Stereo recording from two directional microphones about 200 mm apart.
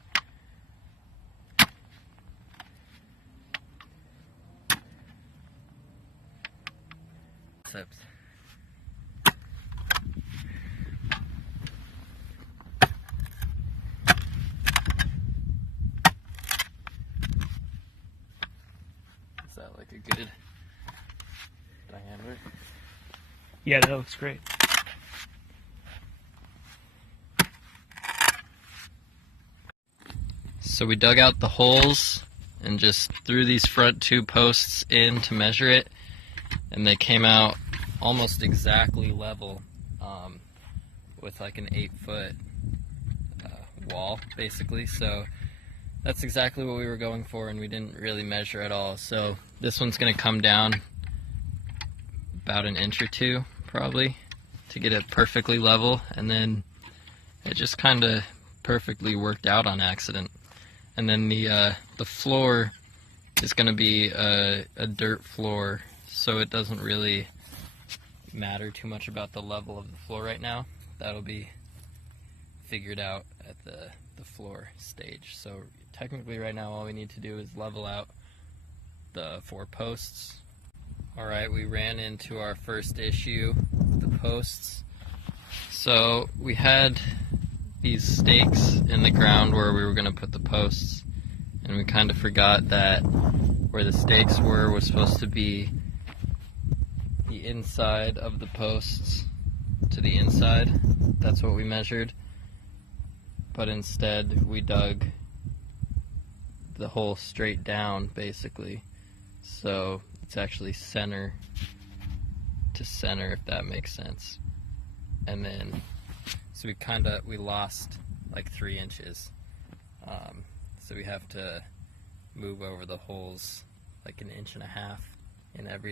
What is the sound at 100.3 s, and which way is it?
Speech, 5° left (ahead or behind).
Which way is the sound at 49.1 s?
35° right (ahead or behind).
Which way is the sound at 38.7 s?
20° right (ahead or behind).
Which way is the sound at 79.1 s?
5° right (ahead or behind).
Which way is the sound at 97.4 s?
5° left (ahead or behind).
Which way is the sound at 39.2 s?
10° right (ahead or behind).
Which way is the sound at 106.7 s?
5° left (ahead or behind).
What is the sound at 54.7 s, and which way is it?
Speech, 10° left (ahead or behind).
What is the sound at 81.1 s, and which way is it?
Speech, 10° right (ahead or behind).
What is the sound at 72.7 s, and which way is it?
Speech, 5° right (ahead or behind).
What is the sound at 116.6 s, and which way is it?
Speech, 20° right (ahead or behind).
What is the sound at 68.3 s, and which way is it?
Speech, 30° right (ahead or behind).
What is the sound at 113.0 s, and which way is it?
Speech, 10° left (ahead or behind).